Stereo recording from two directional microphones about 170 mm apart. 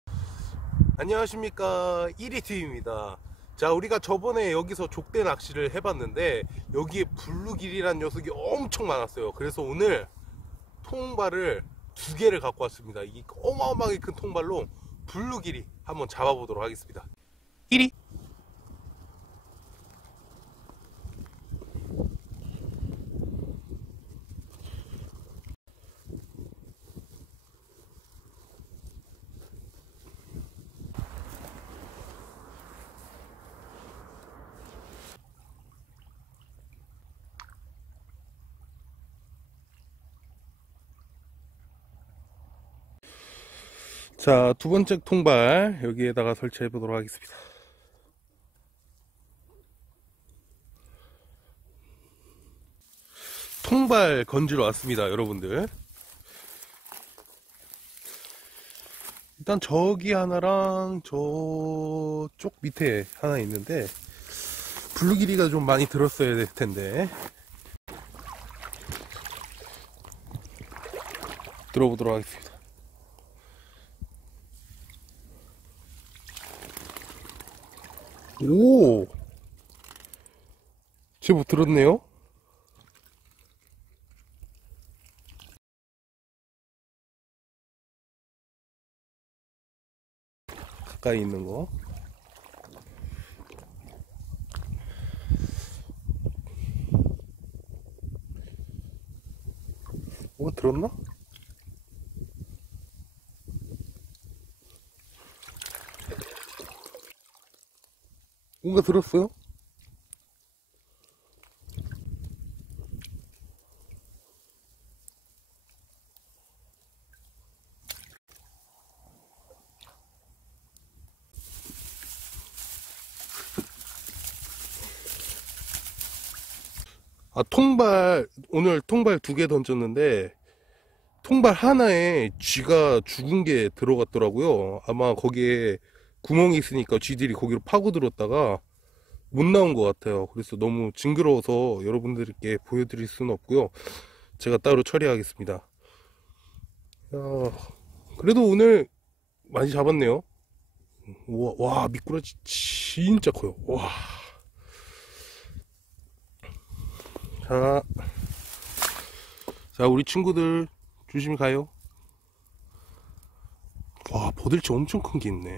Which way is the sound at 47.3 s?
15° left (ahead or behind).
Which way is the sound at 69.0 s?
35° right (ahead or behind).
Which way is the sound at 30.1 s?
30° right (ahead or behind).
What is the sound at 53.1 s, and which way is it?
Speech, centre (ahead or behind).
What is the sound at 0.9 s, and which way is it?
Speech, centre (ahead or behind).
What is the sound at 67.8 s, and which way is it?
Boat, 15° right (ahead or behind).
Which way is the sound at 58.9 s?
15° right (ahead or behind).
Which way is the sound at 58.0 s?
Centre (ahead or behind).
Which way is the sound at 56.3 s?
10° right (ahead or behind).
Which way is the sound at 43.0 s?
10° left (ahead or behind).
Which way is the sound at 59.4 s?
Centre (ahead or behind).